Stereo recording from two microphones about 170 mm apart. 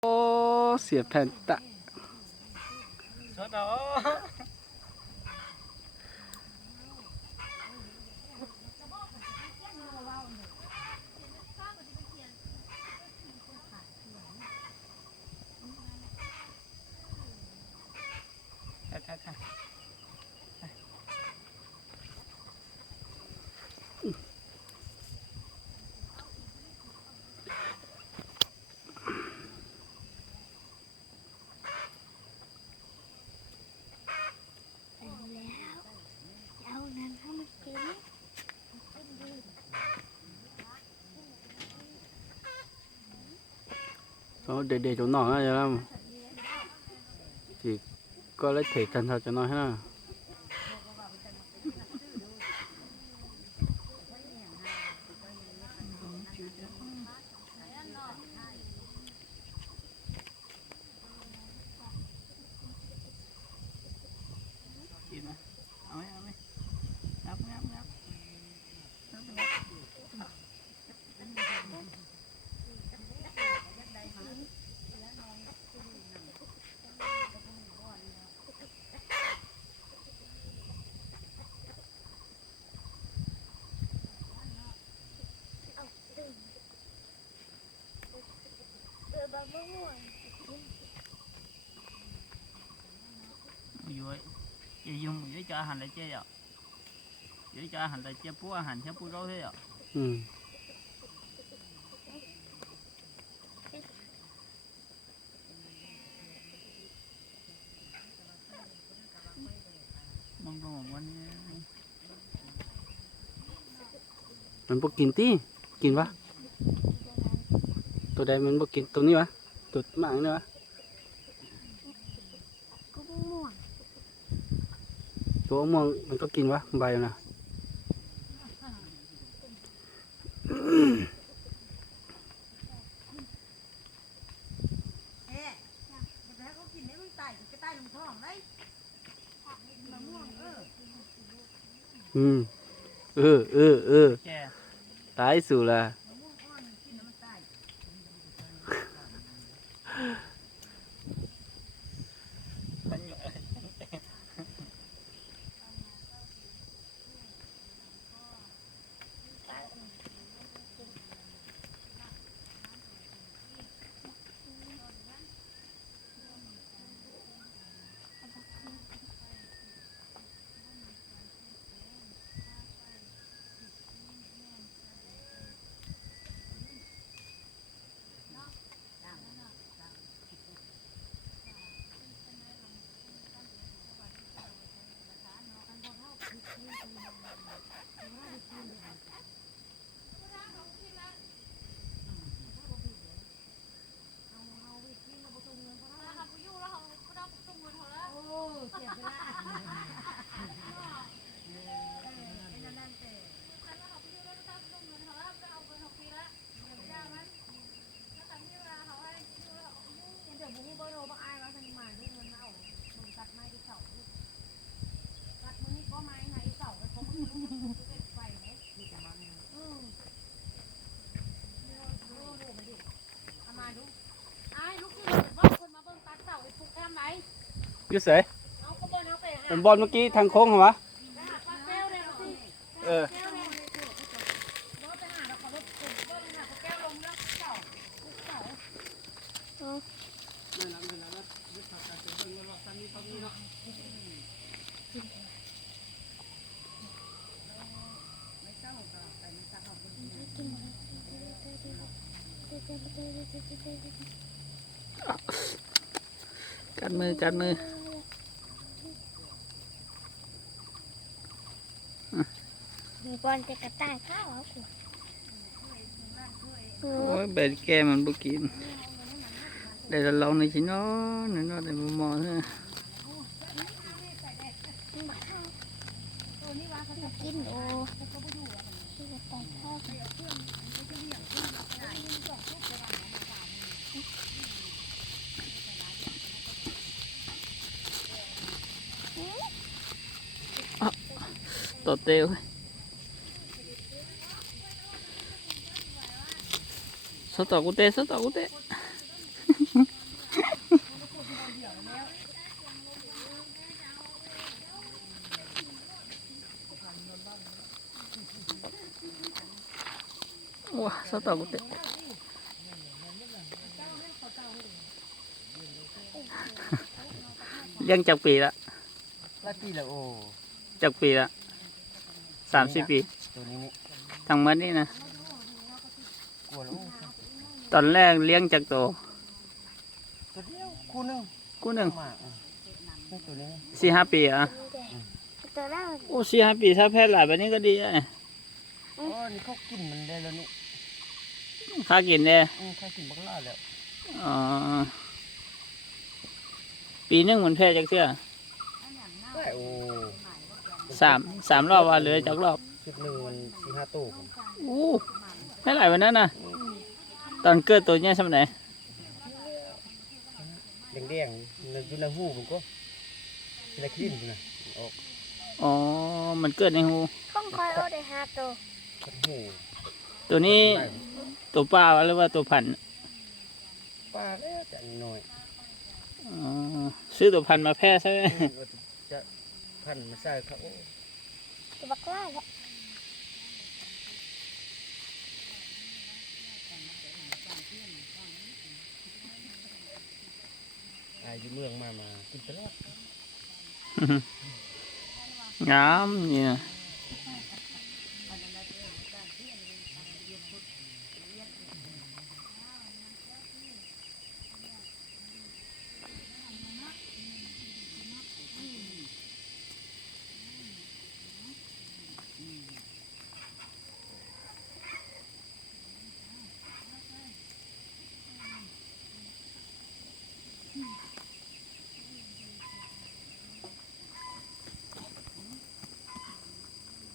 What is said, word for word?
โอ้เสียแผ่นตะđể để chỗ nọ ra lắm chỉ có lấy thể thần thật cho nó ha vui, dùng với cho hành lại chơi ạ, với cho hành lại chơi pú hành chơi pú rau thế ạ. Ừ. Mong mong mong mình bốc kín tí, kín quá.ตัวใดมันบกินตรงนี้วะตัวหมางนี่วะตัวม่วงมันก็กินวะใบนะอืมเออเออเออตายสู่ละ อยู่เสยเป็นบอลเมื่อกี้ทางโค้งเหรอวะเออกัดมือกัดมือบอลจะกระต่ายข้าวโอ้ยเบ็ดแกมันบุกินเดี๋ยวเราลองในชิ้นน้อในน้อในมุมมองนะกินโอ้ต่อเตียวสตอกูเตะสตอกูเตะว้าสตอกูเตะเลี้ยงจากปีละละปีละโอ้จากปีละสามสิบปีทั้งหมดนี่นะตอนแรกเลี้ยงจากโตตัวเดียวคู่หนึ่งคู่หนึ่งสี่ห้าปีอ่ะโอ้สี่ห้าปีถ้าแพทย์หลายแบบนี้ก็ดีอ่ะอ๋อนี่เขากินมันได้แล้วนุข้ากินได้ข้ากินบักล่าแล้วอ๋อปีนึงมันแพทย์จากเสื้อสามสามรอบว่าเลยจากรอบสิบหนึ่งมันสี่ห้าตู้โอ้ไม่หลายวันนั้นนะตอนเกิดตัวเนี้ยสมัยไหนแดงแดงในยูนาหูมันก็ในคลีนนะอ๋อมันเกิดในหูต้องคอยเอาได้ห้าตัวตัวนี้ตัวปลาหรือว่าตัวพันปลาเนี่ยแต่หน่อยอ๋อซื้อตัวพันมาแพร่ใช่ไหมจะพันมาใส่เขาตัวบักล่าเนี่ยอยู่เมืองมามากินตลอดงามเนี่ย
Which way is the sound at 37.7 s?
70° left (ahead or behind).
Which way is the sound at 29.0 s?
5° left (ahead or behind).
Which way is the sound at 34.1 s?
70° left (ahead or behind).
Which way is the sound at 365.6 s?
25° left (ahead or behind).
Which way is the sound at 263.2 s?
55° left (ahead or behind).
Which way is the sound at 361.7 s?
45° left (ahead or behind).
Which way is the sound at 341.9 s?
30° left (ahead or behind).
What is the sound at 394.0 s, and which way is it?
Speech, 40° left (ahead or behind).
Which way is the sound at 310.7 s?
20° left (ahead or behind).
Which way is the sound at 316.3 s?
20° left (ahead or behind).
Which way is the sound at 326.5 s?
15° left (ahead or behind).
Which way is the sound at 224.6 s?
20° left (ahead or behind).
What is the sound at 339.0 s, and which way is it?
Speech, centre (ahead or behind).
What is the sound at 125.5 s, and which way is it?
Speech, 15° left (ahead or behind).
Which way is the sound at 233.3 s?
60° left (ahead or behind).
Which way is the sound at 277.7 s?
20° left (ahead or behind).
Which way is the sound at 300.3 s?
15° left (ahead or behind).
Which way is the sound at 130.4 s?
15° left (ahead or behind).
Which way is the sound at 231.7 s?
55° left (ahead or behind).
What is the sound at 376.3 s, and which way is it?
Speech, 30° left (ahead or behind).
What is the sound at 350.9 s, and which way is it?
Speech, 30° left (ahead or behind).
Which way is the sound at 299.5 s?
20° left (ahead or behind).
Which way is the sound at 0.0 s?
5° left (ahead or behind).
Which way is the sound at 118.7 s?
25° left (ahead or behind).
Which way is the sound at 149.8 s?
10° left (ahead or behind).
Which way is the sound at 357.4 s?
30° left (ahead or behind).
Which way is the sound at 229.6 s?
15° left (ahead or behind).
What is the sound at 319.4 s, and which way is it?
Speech, 20° left (ahead or behind).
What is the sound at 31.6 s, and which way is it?
Crow, 70° left (ahead or behind).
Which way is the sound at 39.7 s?
70° left (ahead or behind).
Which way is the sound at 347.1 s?
30° left (ahead or behind).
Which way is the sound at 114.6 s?
15° left (ahead or behind).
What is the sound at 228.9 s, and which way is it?
Snake, 40° left (ahead or behind).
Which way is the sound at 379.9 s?
65° left (ahead or behind).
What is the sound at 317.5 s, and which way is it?
Cricket, 10° left (ahead or behind).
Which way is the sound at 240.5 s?
20° left (ahead or behind).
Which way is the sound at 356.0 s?
30° left (ahead or behind).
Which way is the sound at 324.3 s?
15° left (ahead or behind).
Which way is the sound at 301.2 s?
15° left (ahead or behind).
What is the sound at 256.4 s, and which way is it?
Speech, 20° left (ahead or behind).